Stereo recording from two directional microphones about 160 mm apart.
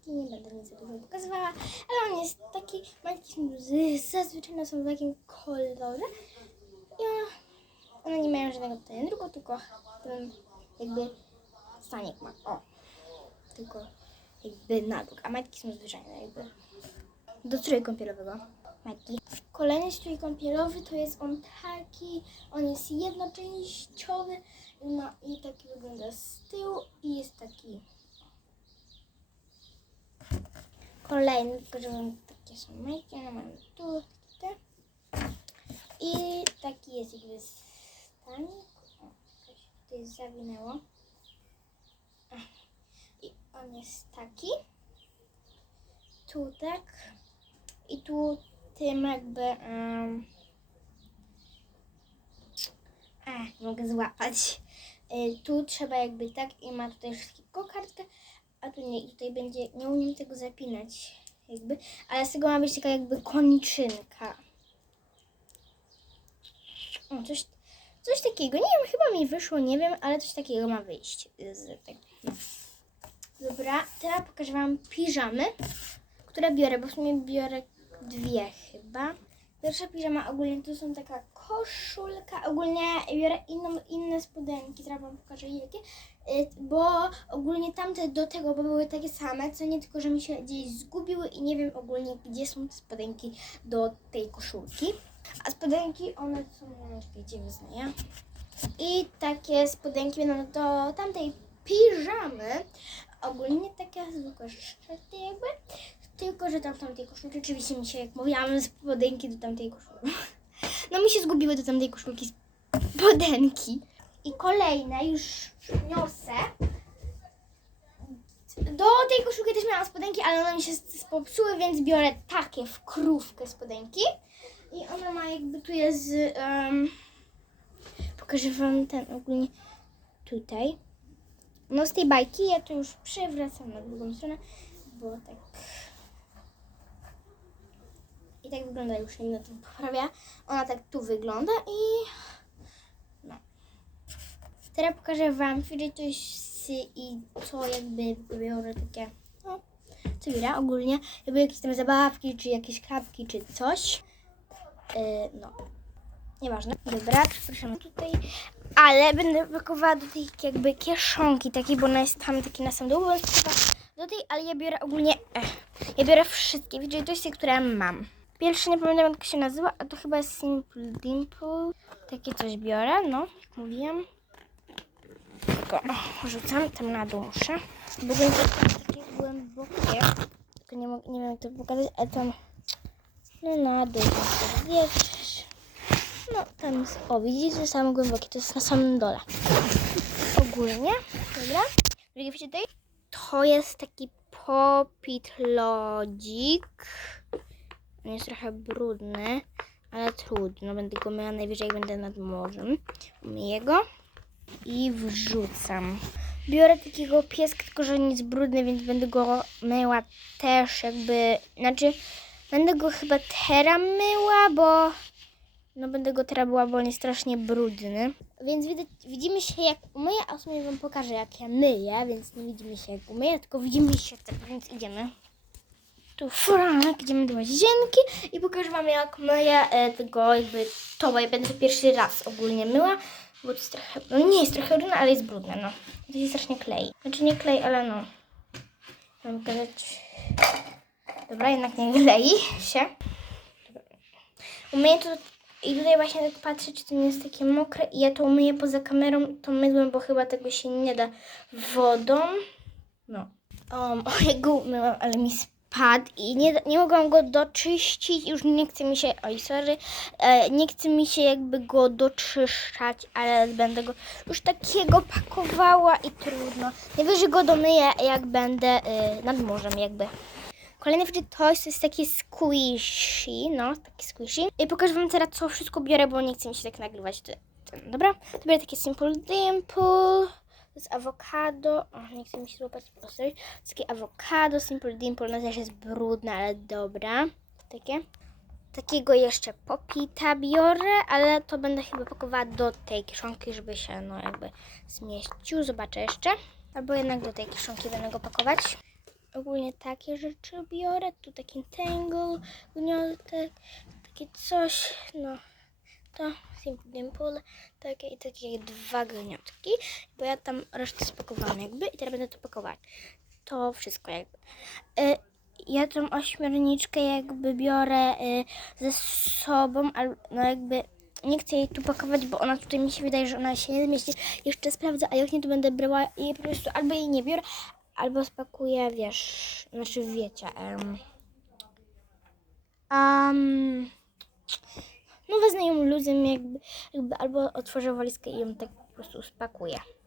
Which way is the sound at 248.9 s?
Centre (ahead or behind).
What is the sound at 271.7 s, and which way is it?
A woman's voice, centre (ahead or behind).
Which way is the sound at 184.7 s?
30° left (ahead or behind).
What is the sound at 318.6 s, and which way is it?
Speech, 10° right (ahead or behind).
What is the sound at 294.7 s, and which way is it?
A child's voice, 10° left (ahead or behind).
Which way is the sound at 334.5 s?
20° right (ahead or behind).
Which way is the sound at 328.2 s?
5° right (ahead or behind).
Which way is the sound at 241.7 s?
15° left (ahead or behind).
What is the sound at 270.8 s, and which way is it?
A woman's voice, 5° right (ahead or behind).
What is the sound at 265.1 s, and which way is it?
A woman's voice, centre (ahead or behind).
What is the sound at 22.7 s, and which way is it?
Child singing, centre (ahead or behind).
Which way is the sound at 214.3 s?
15° right (ahead or behind).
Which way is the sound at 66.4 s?
Centre (ahead or behind).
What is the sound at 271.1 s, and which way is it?
Speech, 15° right (ahead or behind).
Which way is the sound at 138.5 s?
Centre (ahead or behind).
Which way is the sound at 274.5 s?
15° left (ahead or behind).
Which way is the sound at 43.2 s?
Centre (ahead or behind).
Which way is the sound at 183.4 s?
35° left (ahead or behind).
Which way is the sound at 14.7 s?
5° right (ahead or behind).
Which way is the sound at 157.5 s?
10° left (ahead or behind).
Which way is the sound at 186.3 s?
45° left (ahead or behind).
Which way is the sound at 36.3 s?
Centre (ahead or behind).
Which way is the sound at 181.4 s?
30° left (ahead or behind).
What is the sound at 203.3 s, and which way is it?
Speech, centre (ahead or behind).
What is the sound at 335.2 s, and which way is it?
Speech, 5° right (ahead or behind).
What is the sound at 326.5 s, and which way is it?
Speech, centre (ahead or behind).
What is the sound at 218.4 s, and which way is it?
A woman's voice, 25° left (ahead or behind).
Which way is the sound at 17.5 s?
Centre (ahead or behind).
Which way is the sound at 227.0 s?
10° left (ahead or behind).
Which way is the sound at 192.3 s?
Centre (ahead or behind).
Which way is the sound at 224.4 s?
5° left (ahead or behind).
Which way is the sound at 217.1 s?
Centre (ahead or behind).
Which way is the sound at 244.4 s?
Centre (ahead or behind).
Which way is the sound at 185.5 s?
45° right (ahead or behind).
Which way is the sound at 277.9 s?
10° right (ahead or behind).